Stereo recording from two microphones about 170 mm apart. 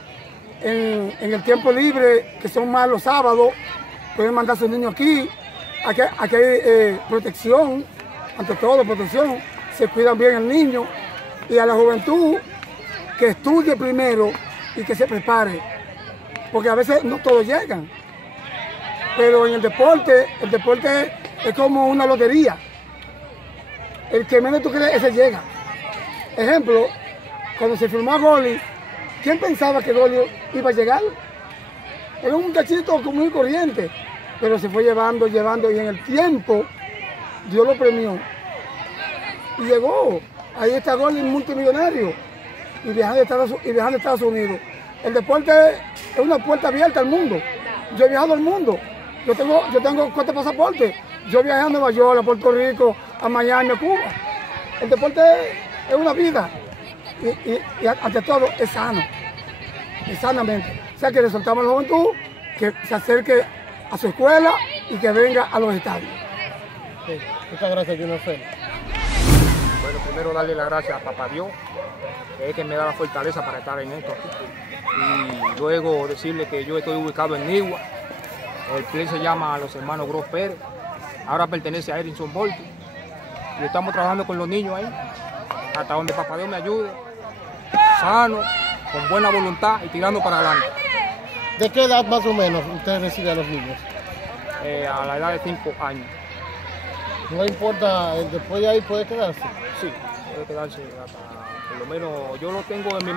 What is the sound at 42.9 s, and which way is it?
Speech, 20° left (ahead or behind).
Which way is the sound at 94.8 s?
10° right (ahead or behind).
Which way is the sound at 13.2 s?
20° left (ahead or behind).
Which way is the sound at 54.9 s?
20° left (ahead or behind).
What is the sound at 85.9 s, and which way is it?
Speech, 10° right (ahead or behind).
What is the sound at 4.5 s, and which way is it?
Speech, 20° left (ahead or behind).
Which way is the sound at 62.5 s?
20° left (ahead or behind).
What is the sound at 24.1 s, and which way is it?
A man's voice, 25° left (ahead or behind).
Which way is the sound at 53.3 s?
20° left (ahead or behind).